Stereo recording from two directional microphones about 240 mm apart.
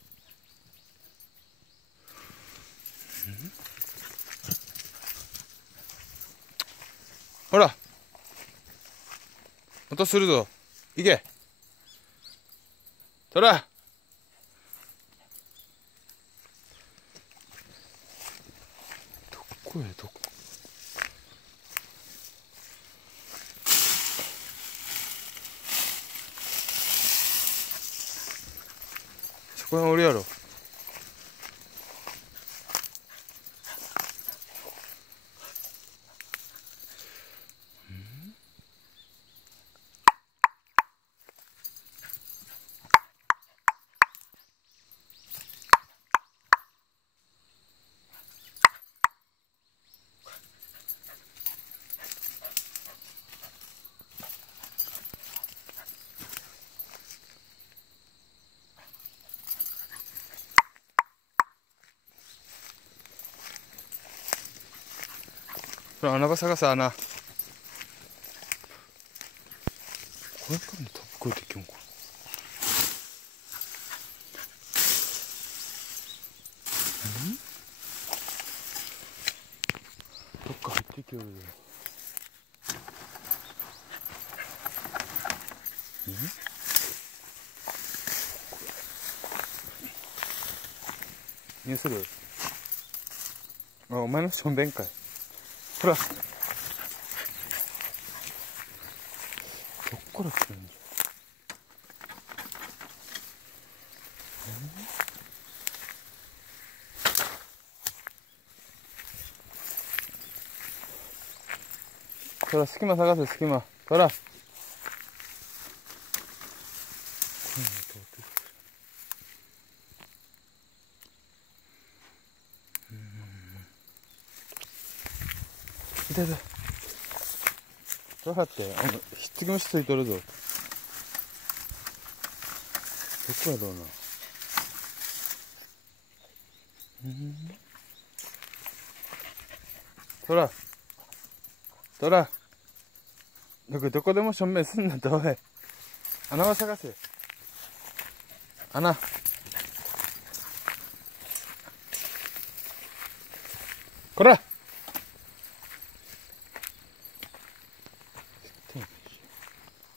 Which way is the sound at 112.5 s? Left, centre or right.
Centre.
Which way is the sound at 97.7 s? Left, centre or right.
Left.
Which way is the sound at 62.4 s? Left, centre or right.
Left.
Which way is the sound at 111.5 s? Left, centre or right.
Left.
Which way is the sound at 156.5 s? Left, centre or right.
Left.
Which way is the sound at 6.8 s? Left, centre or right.
Left.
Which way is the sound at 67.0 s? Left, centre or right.
Left.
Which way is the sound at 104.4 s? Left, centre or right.
Left.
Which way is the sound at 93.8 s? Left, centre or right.
Centre.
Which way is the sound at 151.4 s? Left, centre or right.
Left.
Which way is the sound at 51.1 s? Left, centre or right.
Left.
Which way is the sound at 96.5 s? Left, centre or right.
Left.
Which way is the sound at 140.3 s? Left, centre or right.
Centre.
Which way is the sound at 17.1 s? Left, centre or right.
Left.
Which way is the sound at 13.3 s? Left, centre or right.
Centre.